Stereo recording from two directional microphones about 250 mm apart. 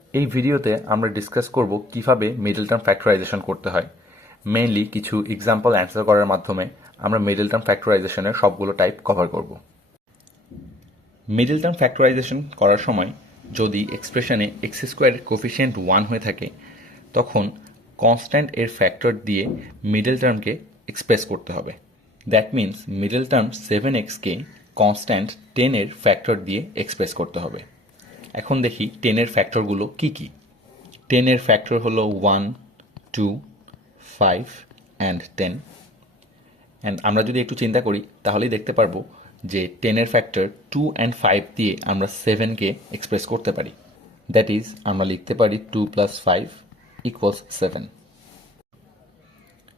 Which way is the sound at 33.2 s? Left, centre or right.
Right.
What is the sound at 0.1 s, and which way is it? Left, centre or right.
Speech, centre.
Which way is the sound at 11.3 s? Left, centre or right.
Right.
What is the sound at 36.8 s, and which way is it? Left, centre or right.
Speech, right.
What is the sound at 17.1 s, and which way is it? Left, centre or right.
Speech, right.